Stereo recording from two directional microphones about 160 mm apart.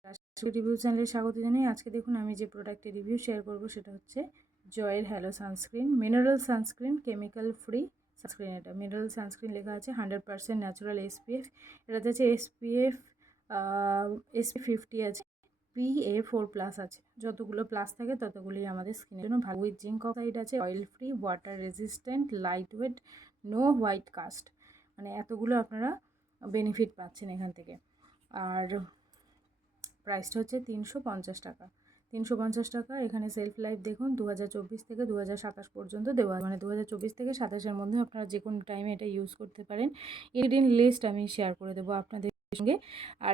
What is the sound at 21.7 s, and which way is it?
Speech, 20° right (ahead or behind).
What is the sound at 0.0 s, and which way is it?
A woman's voice, 20° right (ahead or behind).